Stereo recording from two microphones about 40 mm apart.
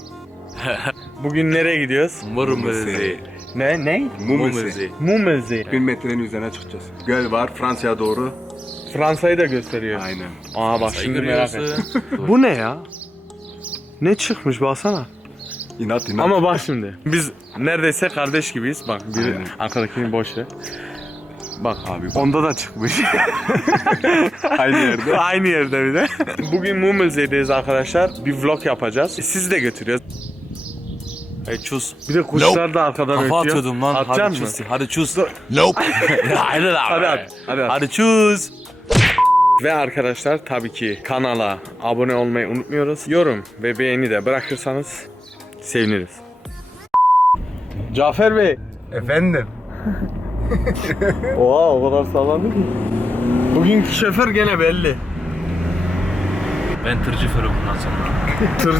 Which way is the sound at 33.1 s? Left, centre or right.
Centre.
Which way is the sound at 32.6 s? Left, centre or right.
Right.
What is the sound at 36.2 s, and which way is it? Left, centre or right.
Speech, centre.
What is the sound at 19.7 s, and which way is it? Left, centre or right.
Speech, centre.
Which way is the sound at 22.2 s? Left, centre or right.
Centre.